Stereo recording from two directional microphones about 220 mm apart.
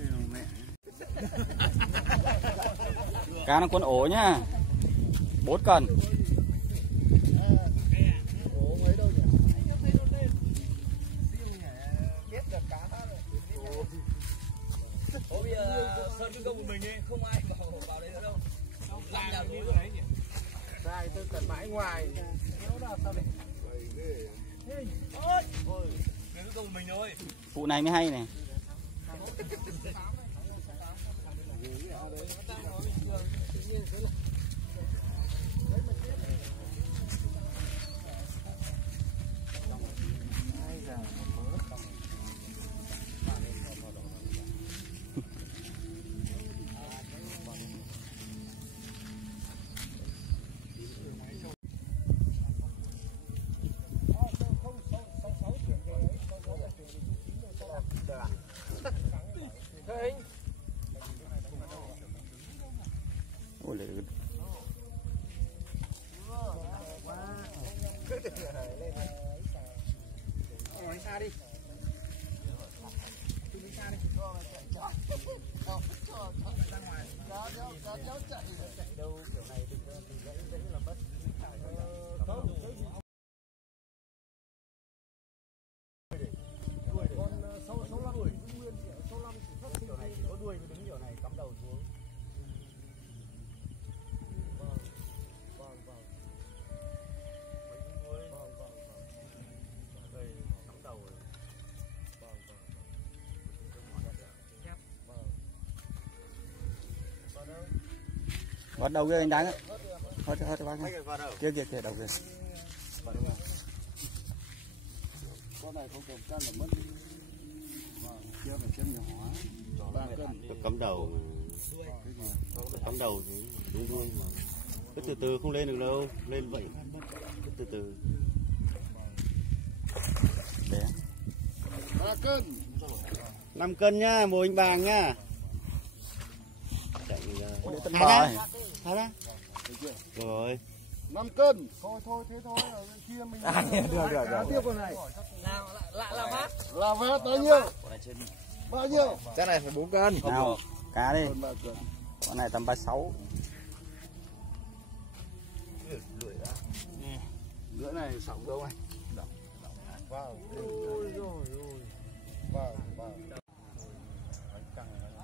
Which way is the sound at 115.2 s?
25° right (ahead or behind).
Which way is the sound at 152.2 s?
15° right (ahead or behind).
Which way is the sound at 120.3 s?
35° right (ahead or behind).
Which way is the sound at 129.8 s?
10° left (ahead or behind).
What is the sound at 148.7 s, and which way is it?
Speech, 30° right (ahead or behind).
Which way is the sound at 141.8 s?
25° right (ahead or behind).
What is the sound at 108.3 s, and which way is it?
Snake, 15° right (ahead or behind).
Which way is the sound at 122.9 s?
40° right (ahead or behind).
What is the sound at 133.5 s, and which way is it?
Speech, 35° right (ahead or behind).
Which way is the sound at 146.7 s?
25° right (ahead or behind).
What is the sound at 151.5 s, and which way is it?
Speech, 25° right (ahead or behind).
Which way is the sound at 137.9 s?
35° right (ahead or behind).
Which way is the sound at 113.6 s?
20° right (ahead or behind).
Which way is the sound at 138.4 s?
25° right (ahead or behind).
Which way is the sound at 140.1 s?
35° right (ahead or behind).